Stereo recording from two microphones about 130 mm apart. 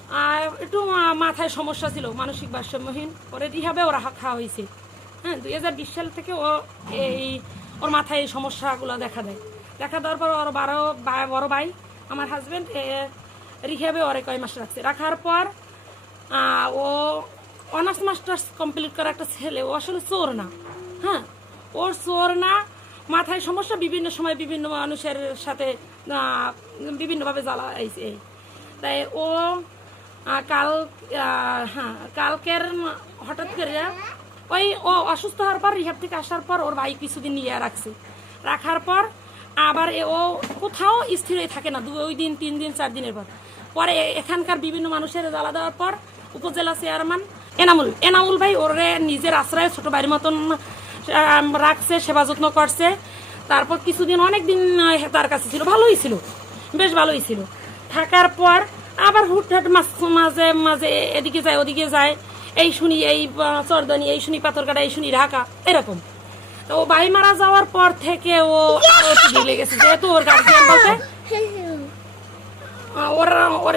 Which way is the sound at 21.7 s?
15° left (ahead or behind).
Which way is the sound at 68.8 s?
35° left (ahead or behind).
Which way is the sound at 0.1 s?
5° left (ahead or behind).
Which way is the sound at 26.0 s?
15° left (ahead or behind).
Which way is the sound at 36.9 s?
5° left (ahead or behind).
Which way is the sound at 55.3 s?
Centre (ahead or behind).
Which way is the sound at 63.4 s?
10° right (ahead or behind).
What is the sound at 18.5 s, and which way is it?
Speech, 5° left (ahead or behind).